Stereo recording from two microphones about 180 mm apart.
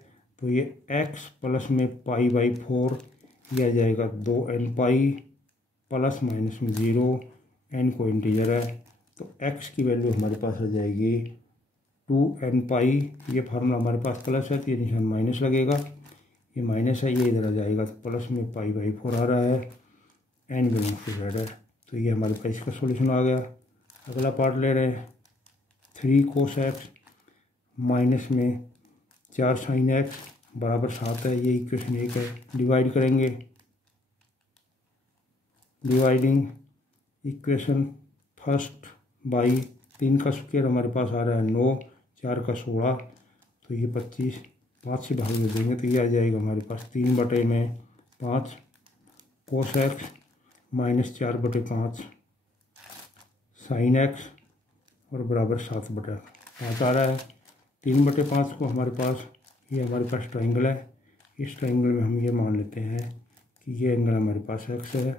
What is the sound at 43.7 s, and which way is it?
Speech, 45° left (ahead or behind).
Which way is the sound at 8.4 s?
35° left (ahead or behind).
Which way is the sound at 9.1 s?
45° left (ahead or behind).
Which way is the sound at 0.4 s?
45° left (ahead or behind).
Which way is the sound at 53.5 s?
45° left (ahead or behind).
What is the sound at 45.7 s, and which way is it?
Speech, 45° left (ahead or behind).